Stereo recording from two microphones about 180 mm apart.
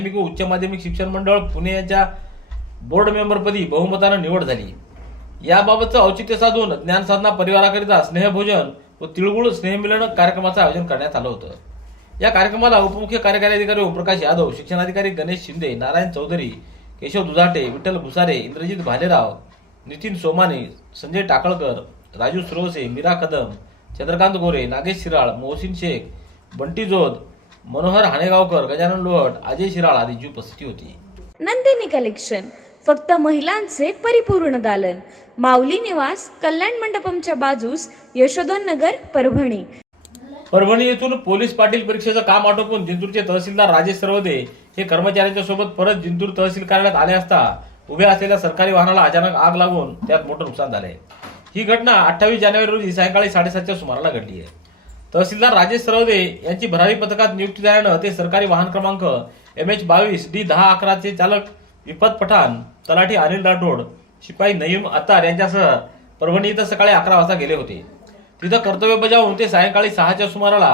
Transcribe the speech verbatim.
उच्च माध्यमिक शिक्षण मंडळ पुणे यांच्या बोर्ड मेंबरपदी बहुमतानं निवड झाली। याबाबतचं औचित्य साधून ज्ञान साधना परिवाराकरिता स्नेहभोजन व तिळगुळ स्नेहमिलन कार्यक्रमाचं आयोजन करण्यात आलं होतं। या कार्यक्रमाला उपमुख्य कार्यकारी अधिकारी ओमप्रकाश यादव, शिक्षणाधिकारी गणेश शिंदे, नारायण चौधरी, केशव दुधाटे, विठ्ठल भुसारे, इंद्रजित भालेराव, नितीन सोमाने, संजय टाकळकर, राजू सुरवसे, मीरा कदम, चंद्रकांत गोरे, नागेश शिराळ, मोहसिन शेख, बंटी जोध, मनोहर हाणेगावकर, गजानन लोहट, अजय शिराळ आदींची उपस्थिती होती। नंदिनी कलेक्शन फक्त महिलांचे परिपूर्ण दालन, माऊली निवास, कल्याण मंडपमच्या बाजूस, यशोधन नगर, परभणी। परभणी येथून पोलीस पाटील परीक्षेचं काम आटोपून जिंतूरचे तहसीलदार राजेश सरवदे हे कर्मचाऱ्यांच्या सोबत परत जिंतूर तहसील कार्यालयात आले असता उभ्या असलेल्या सरकारी वाहनाला अचानक आग लागून त्यात मोठं नुकसान झालंय। ही घटना अठ्ठावीस जानेवारी रोजी सायंकाळी साडेसातच्या सुमाराला घडली आहे। तहसीलदार राजेश सरवदे यांची भरारी पथकात नियुक्ती झाल्यानं ते सरकारी वाहन क्रमांक एम एच बावीस डी दहा अकरा चे चालक विपत पठाण, तलाठी अनिल राठोड, शिपाई नईम अत्तार यांच्यासह परभणी इथं सकाळी अकरा वाजता गेले होते। तिथं कर्तव्य बजावून ते सायंकाळी सहाच्या सुमाराला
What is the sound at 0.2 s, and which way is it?
Speech, 65° right (ahead or behind).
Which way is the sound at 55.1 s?
60° right (ahead or behind).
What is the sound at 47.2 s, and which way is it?
Speech, 60° right (ahead or behind).